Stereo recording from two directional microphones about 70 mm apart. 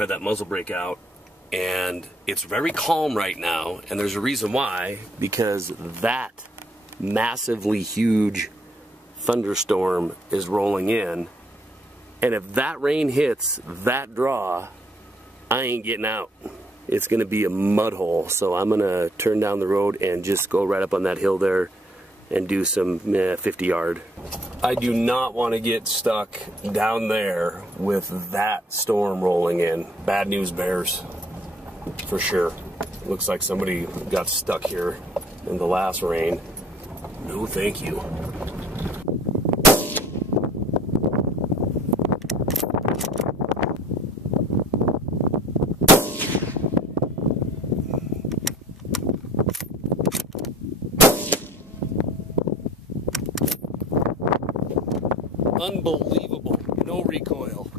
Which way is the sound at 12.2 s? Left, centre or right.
Right.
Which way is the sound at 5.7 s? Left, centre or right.
Right.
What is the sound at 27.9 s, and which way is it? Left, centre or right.
Speech, right.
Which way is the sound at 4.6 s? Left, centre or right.
Centre.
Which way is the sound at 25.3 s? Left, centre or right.
Centre.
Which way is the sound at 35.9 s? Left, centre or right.
Right.